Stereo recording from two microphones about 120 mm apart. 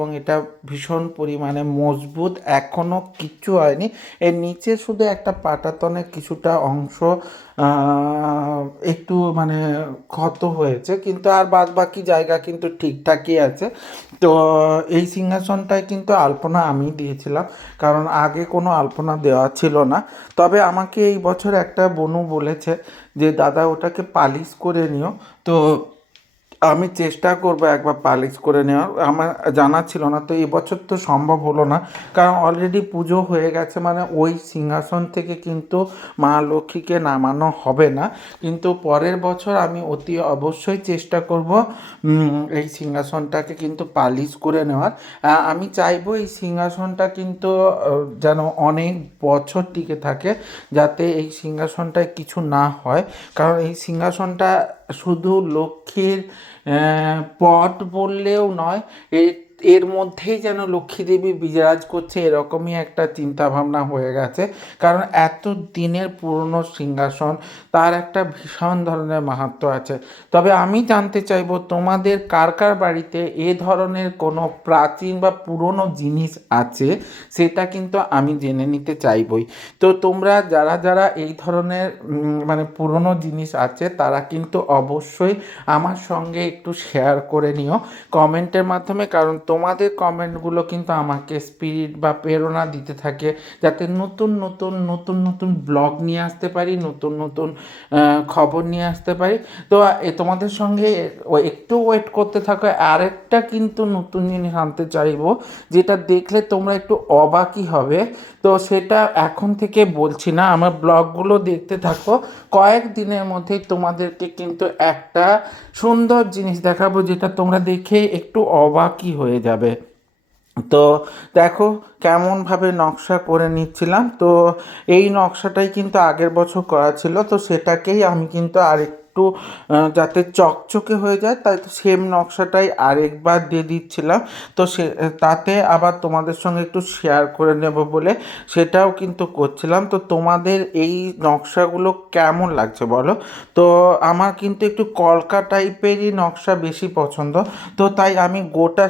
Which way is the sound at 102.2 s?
5° right (ahead or behind).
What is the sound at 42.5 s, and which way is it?
Speech, 5° right (ahead or behind).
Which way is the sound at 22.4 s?
15° right (ahead or behind).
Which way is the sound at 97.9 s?
15° right (ahead or behind).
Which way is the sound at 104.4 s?
15° right (ahead or behind).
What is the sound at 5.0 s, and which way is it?
Speech, 30° right (ahead or behind).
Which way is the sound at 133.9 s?
Centre (ahead or behind).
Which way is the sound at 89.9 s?
20° right (ahead or behind).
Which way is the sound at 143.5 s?
15° left (ahead or behind).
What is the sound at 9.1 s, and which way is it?
Speech, 40° right (ahead or behind).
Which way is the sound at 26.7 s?
15° right (ahead or behind).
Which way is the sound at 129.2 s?
15° right (ahead or behind).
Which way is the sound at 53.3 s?
5° left (ahead or behind).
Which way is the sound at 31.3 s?
15° right (ahead or behind).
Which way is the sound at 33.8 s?
30° right (ahead or behind).